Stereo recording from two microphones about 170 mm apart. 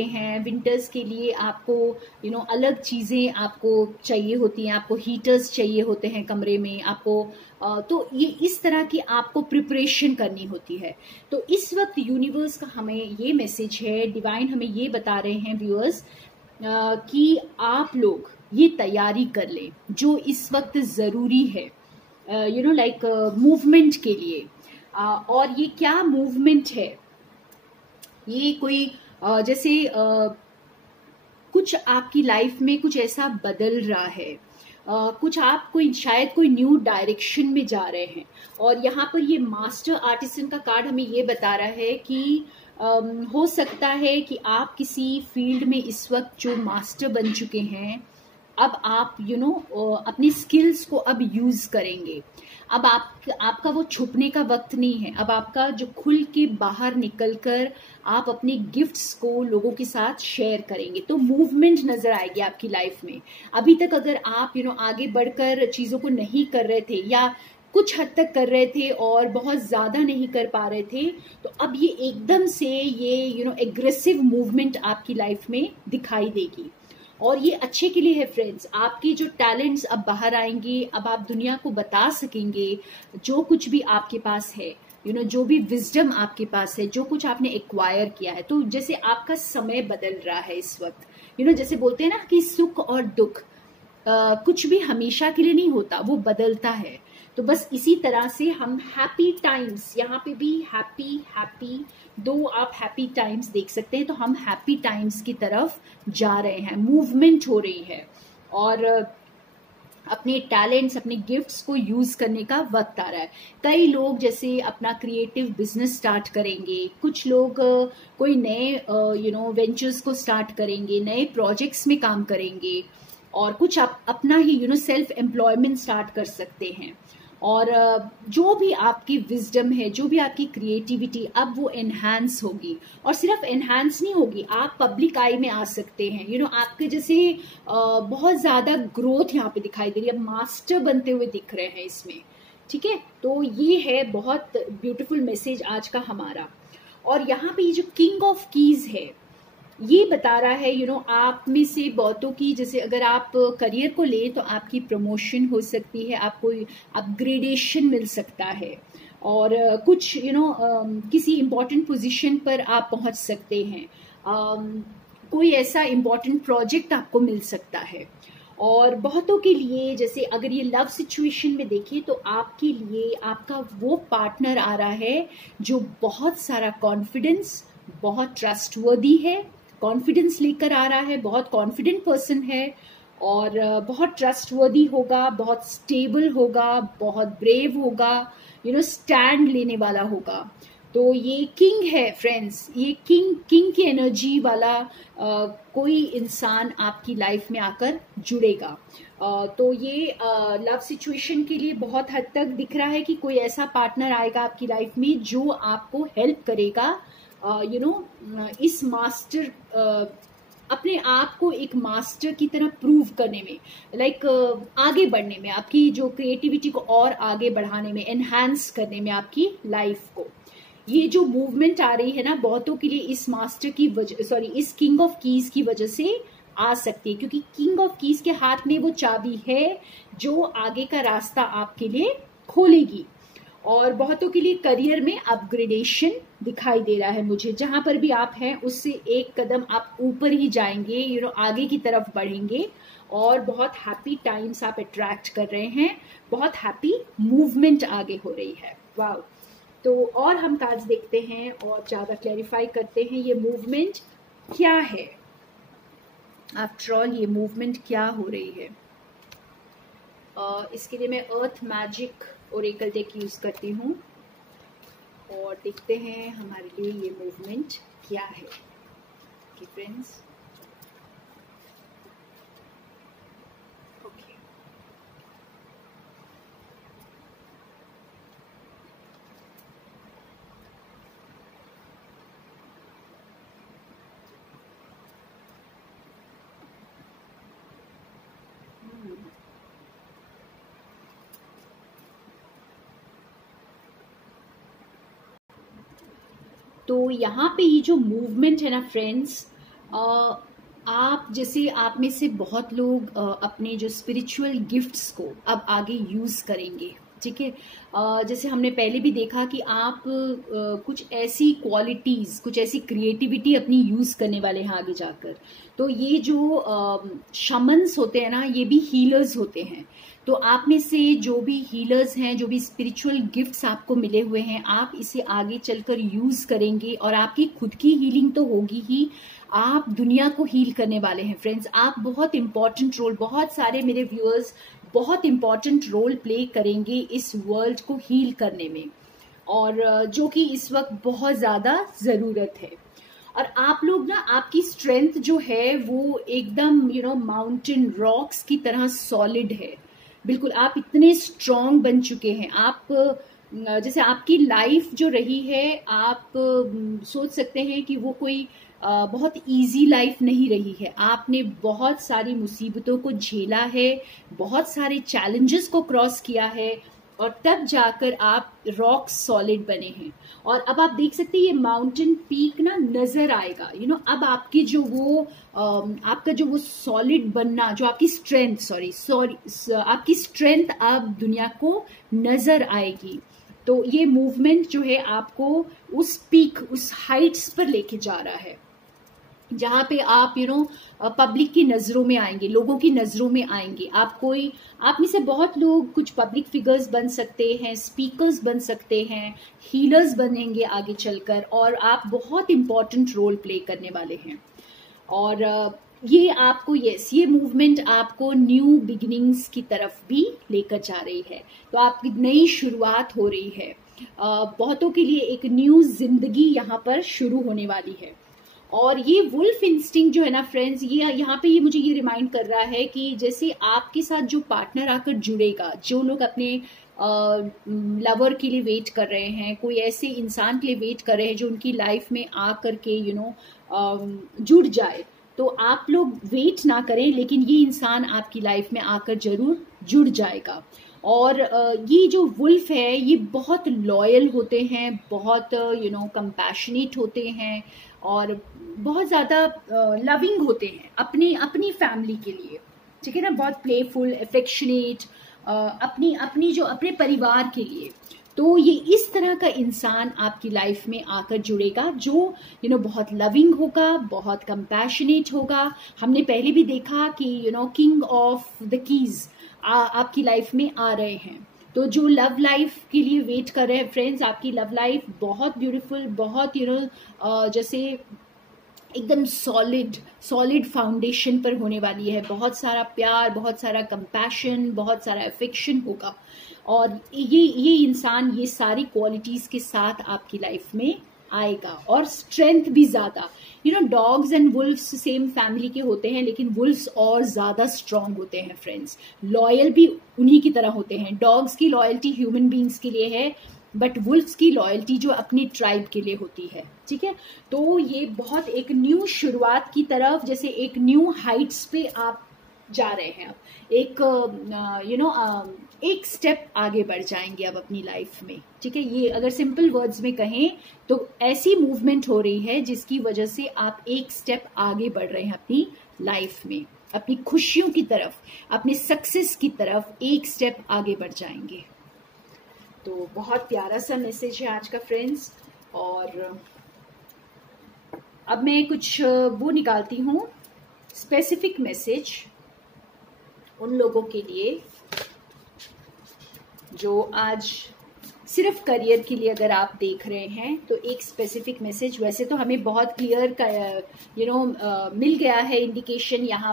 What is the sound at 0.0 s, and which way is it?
A woman's voice, 50° right (ahead or behind).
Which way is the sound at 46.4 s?
50° right (ahead or behind).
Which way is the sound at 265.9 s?
55° right (ahead or behind).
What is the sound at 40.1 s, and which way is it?
A woman's voice, 50° right (ahead or behind).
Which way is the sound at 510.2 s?
45° right (ahead or behind).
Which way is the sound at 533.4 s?
55° right (ahead or behind).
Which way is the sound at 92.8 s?
55° right (ahead or behind).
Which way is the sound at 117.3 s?
30° right (ahead or behind).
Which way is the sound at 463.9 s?
45° right (ahead or behind).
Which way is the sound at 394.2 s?
40° right (ahead or behind).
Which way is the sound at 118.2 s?
50° right (ahead or behind).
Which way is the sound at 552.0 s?
55° right (ahead or behind).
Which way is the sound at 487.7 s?
40° right (ahead or behind).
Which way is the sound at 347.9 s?
45° right (ahead or behind).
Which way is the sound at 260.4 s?
45° right (ahead or behind).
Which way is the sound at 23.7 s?
55° right (ahead or behind).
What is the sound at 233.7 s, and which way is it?
A woman's voice, 55° right (ahead or behind).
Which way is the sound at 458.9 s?
40° right (ahead or behind).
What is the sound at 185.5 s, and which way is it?
A woman's voice, 50° right (ahead or behind).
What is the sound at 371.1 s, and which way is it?
A woman's voice, 40° right (ahead or behind).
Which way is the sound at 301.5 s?
45° right (ahead or behind).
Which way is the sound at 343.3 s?
50° right (ahead or behind).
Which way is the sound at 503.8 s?
50° right (ahead or behind).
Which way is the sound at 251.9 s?
55° right (ahead or behind).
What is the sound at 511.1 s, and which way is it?
A woman's voice, 55° right (ahead or behind).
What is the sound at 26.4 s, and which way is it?
A woman's voice, 45° right (ahead or behind).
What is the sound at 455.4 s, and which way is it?
A woman's voice, 65° right (ahead or behind).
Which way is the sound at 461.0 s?
40° right (ahead or behind).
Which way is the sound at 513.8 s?
50° right (ahead or behind).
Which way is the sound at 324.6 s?
45° right (ahead or behind).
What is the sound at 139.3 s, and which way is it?
A woman's voice, 50° right (ahead or behind).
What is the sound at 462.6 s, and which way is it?
A woman's voice, 45° right (ahead or behind).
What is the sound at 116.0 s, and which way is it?
A woman's voice, 50° right (ahead or behind).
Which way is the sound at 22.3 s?
40° right (ahead or behind).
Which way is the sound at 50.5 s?
50° right (ahead or behind).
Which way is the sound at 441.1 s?
35° right (ahead or behind).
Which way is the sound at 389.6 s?
45° right (ahead or behind).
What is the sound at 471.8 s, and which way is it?
A woman's voice, 40° right (ahead or behind).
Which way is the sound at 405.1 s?
45° right (ahead or behind).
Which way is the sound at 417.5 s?
45° right (ahead or behind).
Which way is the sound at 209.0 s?
45° right (ahead or behind).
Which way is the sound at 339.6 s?
50° right (ahead or behind).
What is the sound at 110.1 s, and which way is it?
A woman's voice, 45° right (ahead or behind).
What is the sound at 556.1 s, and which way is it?
A woman's voice, 50° right (ahead or behind).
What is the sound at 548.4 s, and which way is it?
Speech, 60° right (ahead or behind).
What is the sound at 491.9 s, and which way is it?
A woman's voice, 40° right (ahead or behind).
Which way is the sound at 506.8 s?
40° right (ahead or behind).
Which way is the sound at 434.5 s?
40° right (ahead or behind).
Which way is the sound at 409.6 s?
50° right (ahead or behind).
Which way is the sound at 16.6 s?
40° right (ahead or behind).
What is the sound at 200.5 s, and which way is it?
A woman's voice, 60° right (ahead or behind).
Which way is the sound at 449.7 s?
80° right.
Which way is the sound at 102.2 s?
50° right (ahead or behind).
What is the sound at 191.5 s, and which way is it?
A woman's voice, 50° right (ahead or behind).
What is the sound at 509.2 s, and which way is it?
A woman's voice, 50° right (ahead or behind).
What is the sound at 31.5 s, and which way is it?
A woman's voice, 55° right (ahead or behind).